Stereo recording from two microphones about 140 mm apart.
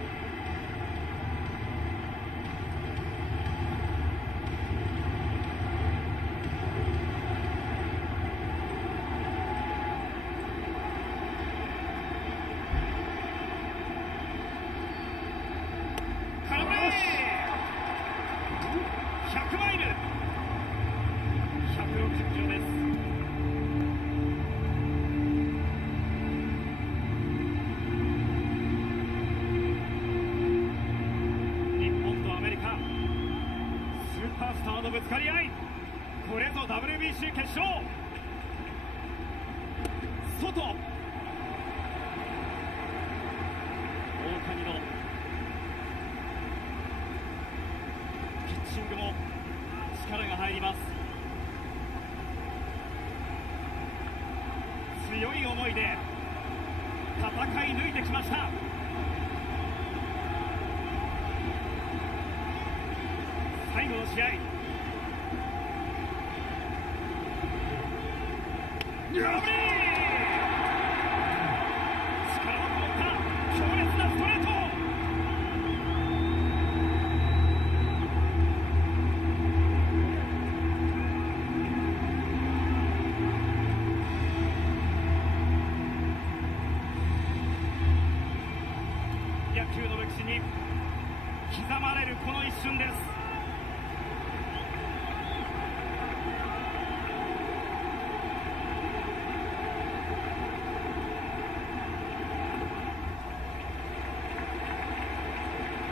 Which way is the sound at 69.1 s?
50° left (ahead or behind).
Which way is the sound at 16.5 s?
Centre (ahead or behind).